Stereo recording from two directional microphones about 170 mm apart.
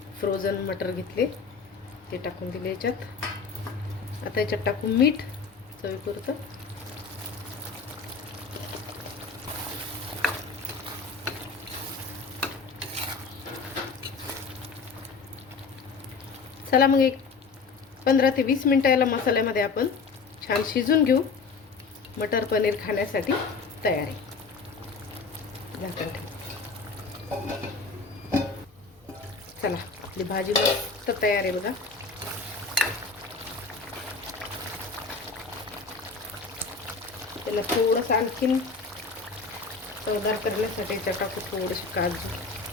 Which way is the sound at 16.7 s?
60° left (ahead or behind).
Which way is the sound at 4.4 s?
65° left (ahead or behind).